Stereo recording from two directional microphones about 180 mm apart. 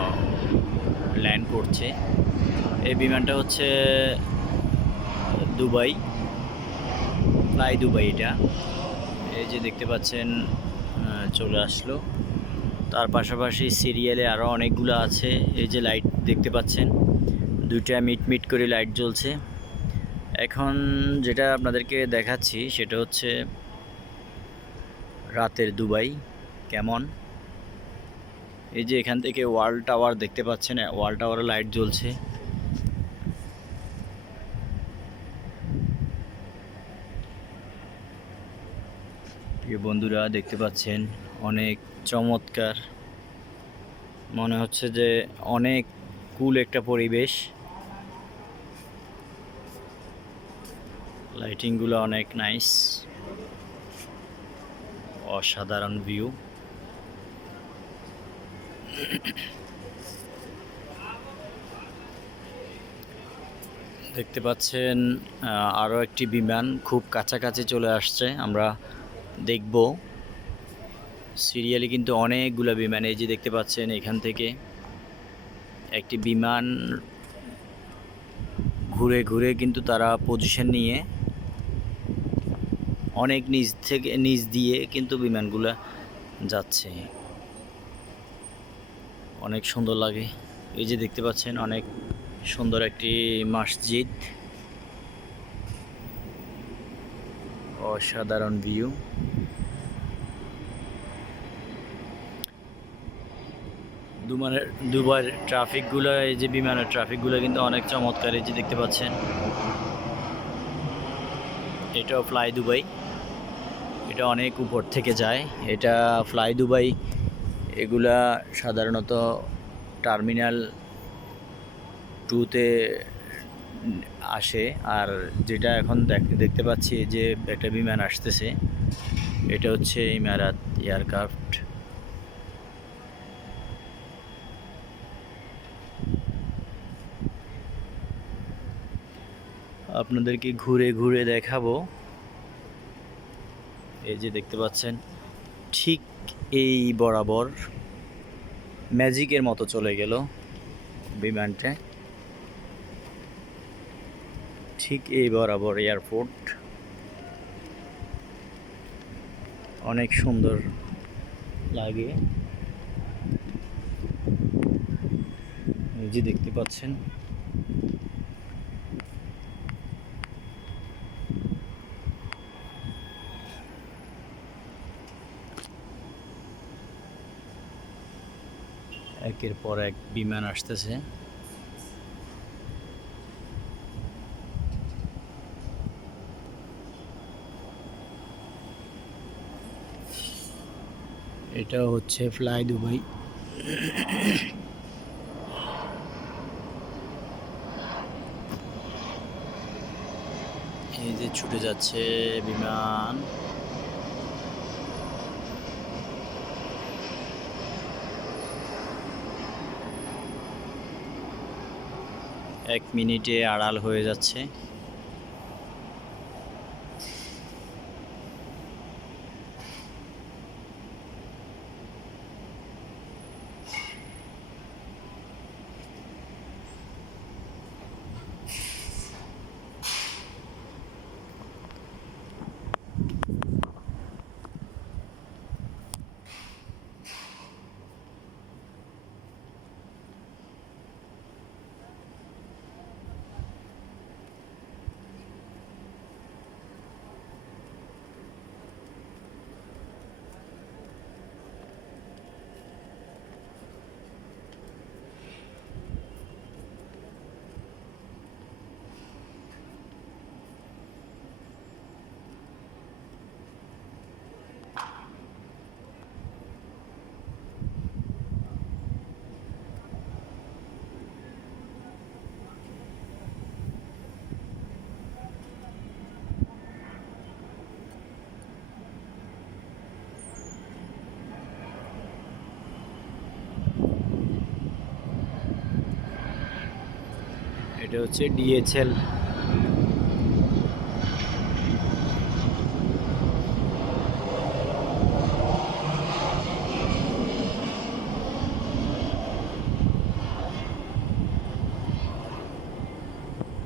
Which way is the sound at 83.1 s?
5° right (ahead or behind).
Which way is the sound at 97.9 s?
15° right (ahead or behind).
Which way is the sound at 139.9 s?
5° left (ahead or behind).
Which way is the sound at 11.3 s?
5° right (ahead or behind).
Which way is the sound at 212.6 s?
Centre (ahead or behind).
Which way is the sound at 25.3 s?
20° right (ahead or behind).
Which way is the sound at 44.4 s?
5° right (ahead or behind).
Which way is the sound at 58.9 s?
5° right (ahead or behind).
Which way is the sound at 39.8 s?
10° left (ahead or behind).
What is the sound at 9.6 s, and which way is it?
Speech, centre (ahead or behind).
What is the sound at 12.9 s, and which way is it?
Speech, 10° right (ahead or behind).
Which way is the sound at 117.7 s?
5° right (ahead or behind).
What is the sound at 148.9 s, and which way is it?
Speech, 25° right (ahead or behind).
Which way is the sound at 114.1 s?
Centre (ahead or behind).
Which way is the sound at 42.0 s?
10° right (ahead or behind).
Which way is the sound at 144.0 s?
15° right (ahead or behind).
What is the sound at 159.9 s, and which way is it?
Speech, 25° right (ahead or behind).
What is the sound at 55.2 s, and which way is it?
Speech, 10° right (ahead or behind).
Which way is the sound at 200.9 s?
Centre (ahead or behind).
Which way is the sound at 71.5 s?
5° right (ahead or behind).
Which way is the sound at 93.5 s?
5° right (ahead or behind).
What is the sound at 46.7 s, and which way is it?
Speech, 10° right (ahead or behind).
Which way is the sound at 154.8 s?
20° right (ahead or behind).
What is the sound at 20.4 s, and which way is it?
Speech, 15° right (ahead or behind).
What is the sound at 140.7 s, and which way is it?
Speech, 15° right (ahead or behind).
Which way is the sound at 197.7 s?
25° right (ahead or behind).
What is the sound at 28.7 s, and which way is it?
Speech, 5° right (ahead or behind).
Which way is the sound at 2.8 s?
5° right (ahead or behind).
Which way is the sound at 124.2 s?
15° right (ahead or behind).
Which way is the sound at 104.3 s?
15° right (ahead or behind).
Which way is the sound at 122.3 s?
20° right (ahead or behind).